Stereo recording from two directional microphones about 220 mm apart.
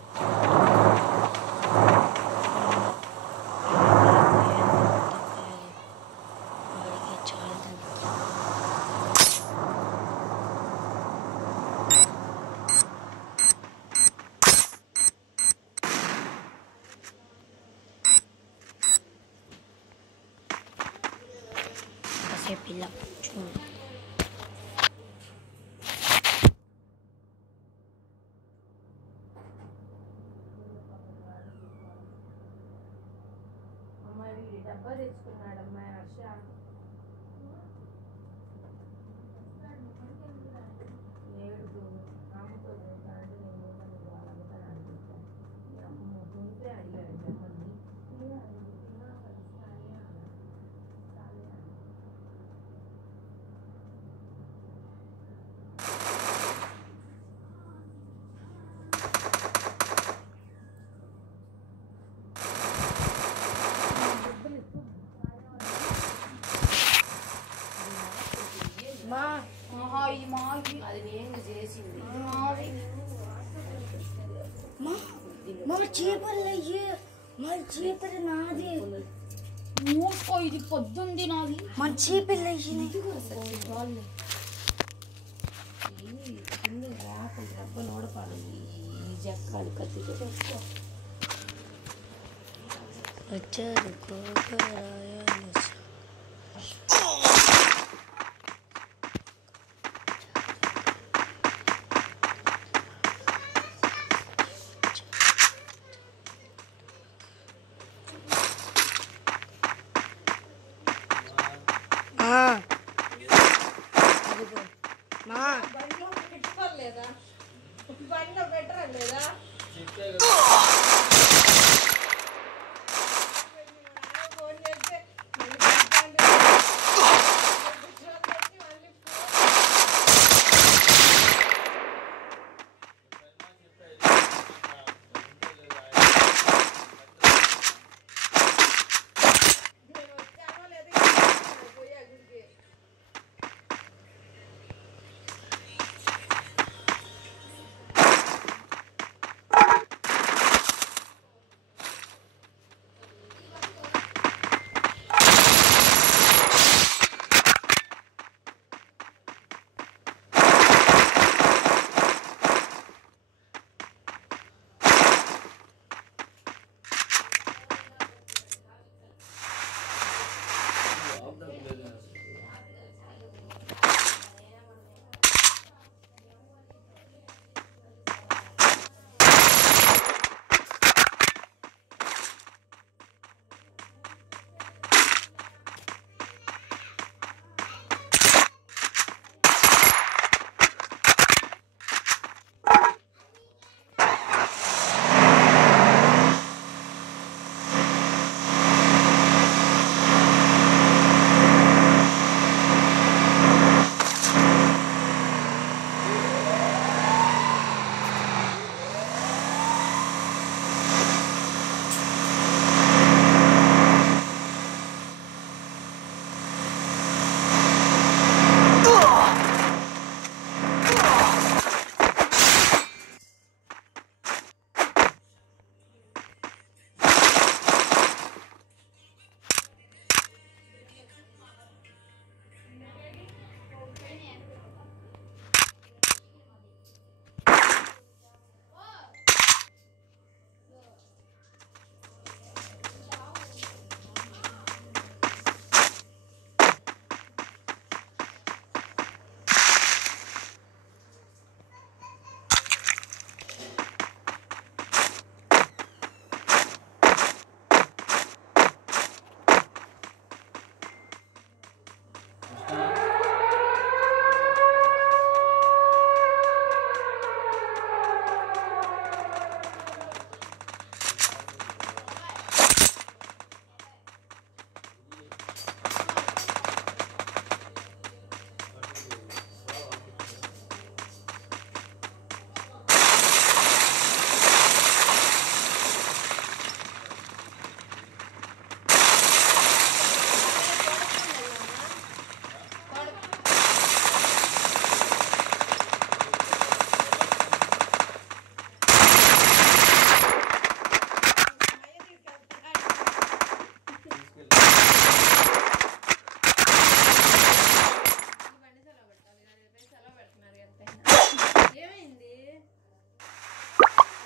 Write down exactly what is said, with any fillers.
Pila pucung. అమ్మాయి డబ్బా తెచ్చుకున్నాడు అమ్మాయి వర్ష. ఏడు అమ్మతో అంటే నేను అమ్ముతాను అనుకుంటాను. అమ్మ ముందే అడిగాడు అమ్మని. అది నేను చేసింది మా చీపర్లయ్యే మా చీపర్ నాది మూసుకో ఇది పొద్దుంది నాది మా చీపర్లయ్యి రాకు దెబ్బ నోడపాలి ఈ జక్కాలు కత్తితో వచ్చారు ఏమైంది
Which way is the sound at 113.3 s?
55° right (ahead or behind).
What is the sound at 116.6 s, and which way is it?
Clapping, 30° left (ahead or behind).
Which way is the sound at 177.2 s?
55° right (ahead or behind).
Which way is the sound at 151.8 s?
55° right (ahead or behind).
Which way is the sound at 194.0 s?
55° right (ahead or behind).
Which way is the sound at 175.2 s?
55° right (ahead or behind).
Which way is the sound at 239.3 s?
55° right (ahead or behind).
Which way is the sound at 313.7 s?
55° right (ahead or behind).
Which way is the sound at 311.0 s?
55° right (ahead or behind).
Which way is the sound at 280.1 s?
55° right (ahead or behind).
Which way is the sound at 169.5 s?
55° right (ahead or behind).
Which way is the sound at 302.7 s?
55° right (ahead or behind).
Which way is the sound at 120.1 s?
55° right (ahead or behind).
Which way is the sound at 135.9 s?
55° right (ahead or behind).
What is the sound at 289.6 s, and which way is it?
Stream, 55° right (ahead or behind).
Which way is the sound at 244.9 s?
55° right (ahead or behind).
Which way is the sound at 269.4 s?
55° right (ahead or behind).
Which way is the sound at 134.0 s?
55° right (ahead or behind).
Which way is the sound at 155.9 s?
55° right (ahead or behind).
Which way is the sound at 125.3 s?
55° right (ahead or behind).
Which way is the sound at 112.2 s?
Centre (ahead or behind).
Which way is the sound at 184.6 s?
55° right (ahead or behind).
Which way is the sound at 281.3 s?
55° right (ahead or behind).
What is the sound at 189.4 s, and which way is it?
Machine gun, 55° right (ahead or behind).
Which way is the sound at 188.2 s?
55° right (ahead or behind).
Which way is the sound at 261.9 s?
55° right (ahead or behind).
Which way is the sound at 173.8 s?
55° right (ahead or behind).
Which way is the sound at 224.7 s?
55° right (ahead or behind).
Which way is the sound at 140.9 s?
55° right (ahead or behind).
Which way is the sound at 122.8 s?
55° right (ahead or behind).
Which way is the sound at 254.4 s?
55° right (ahead or behind).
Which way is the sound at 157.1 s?
55° right (ahead or behind).